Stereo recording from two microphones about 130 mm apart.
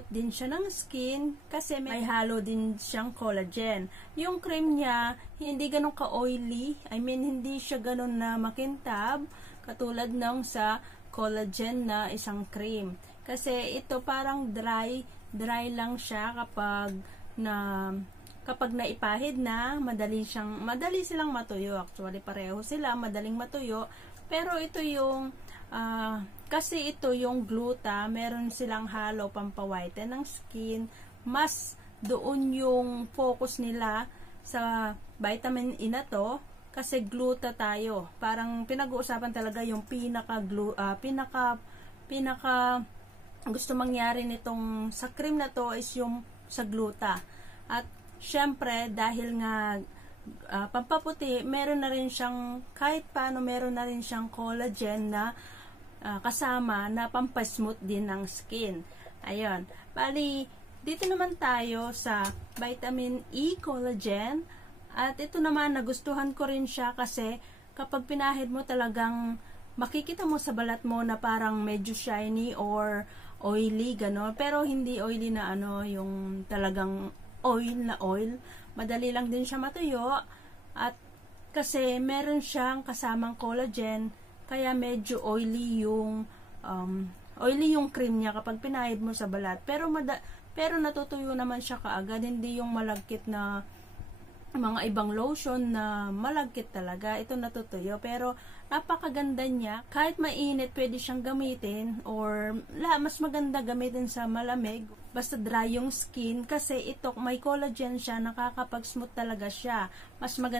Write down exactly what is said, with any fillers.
din siya ng skin kasi may halo din siyang collagen. Yung cream niya, hindi ganun ka-oily. I mean, hindi siya ganun na makintab katulad ng sa collagen na isang cream. Kasi ito parang dry, dry lang siya kapag na kapag naipahid na, madali siyang madali silang matuyo. Actually, pareho sila, madaling matuyo. Pero ito yung Uh, kasi ito yung gluta, meron silang halo pampawhiten ng skin. Mas doon yung focus nila sa vitamin E na to kasi gluta tayo. Parang pinag-uusapan talaga yung pinaka glu, uh, pinaka pinaka gusto mangyari nitong sa cream na to is yung sa gluta. At syempre dahil nga uh, pampaputi, meron na rin siyang kahit paano meron na rin siyang collagen na Uh, kasama na pampasmooth din ng skin. Ayun. Bali, dito naman tayo sa vitamin E collagen. At ito naman, nagustuhan ko rin siya kasi kapag pinahid mo talagang makikita mo sa balat mo na parang medyo shiny or oily, gano'n. Pero hindi oily na ano, yung talagang oil na oil. Madali lang din siya matuyo. At kasi meron siyang kasamang collagen, kaya medyo oily yung um, oily yung cream niya kapag pinahid mo sa balat. Pero mada, pero natutuyo naman siya kaagad, hindi yung malagkit na mga ibang lotion na malagkit talaga. Ito natutuyo, pero napakaganda niya. Kahit mainit, pwede siyang gamitin or la, mas maganda gamitin sa malamig. Basta dry yung skin kasi ito may collagen siya, nakakapag-smooth talaga siya. Mas maganda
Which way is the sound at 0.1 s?
15° right (ahead or behind).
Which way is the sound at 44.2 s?
20° right (ahead or behind).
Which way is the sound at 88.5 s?
15° right (ahead or behind).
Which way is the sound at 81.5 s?
15° right (ahead or behind).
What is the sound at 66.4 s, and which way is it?
A woman's voice, 10° right (ahead or behind).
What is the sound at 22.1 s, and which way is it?
A woman's voice, 15° right (ahead or behind).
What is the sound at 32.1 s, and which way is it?
A woman's voice, 15° right (ahead or behind).